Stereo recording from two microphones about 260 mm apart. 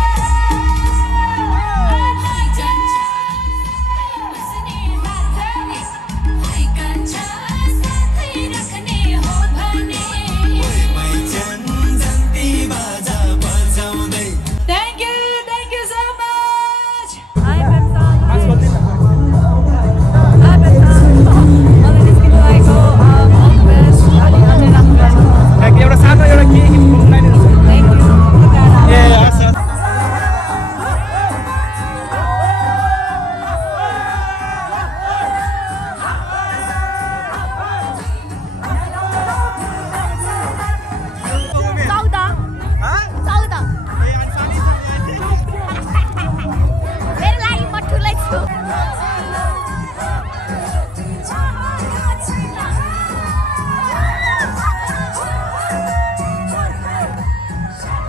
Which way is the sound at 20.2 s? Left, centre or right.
Centre.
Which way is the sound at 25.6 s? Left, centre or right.
Centre.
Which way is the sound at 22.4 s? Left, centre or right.
Centre.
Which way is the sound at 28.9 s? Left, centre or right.
Centre.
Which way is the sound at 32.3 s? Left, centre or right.
Centre.